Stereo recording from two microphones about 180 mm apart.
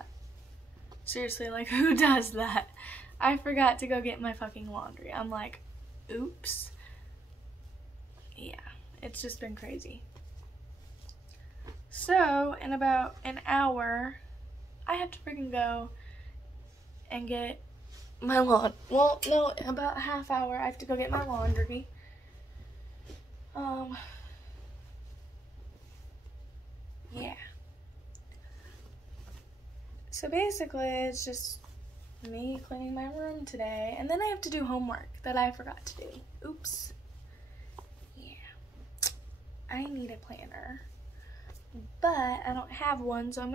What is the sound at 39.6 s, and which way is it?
Speech, 15° left (ahead or behind).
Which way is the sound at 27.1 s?
15° left (ahead or behind).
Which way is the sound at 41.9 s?
20° left (ahead or behind).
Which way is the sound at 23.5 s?
15° left (ahead or behind).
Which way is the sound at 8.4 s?
5° left (ahead or behind).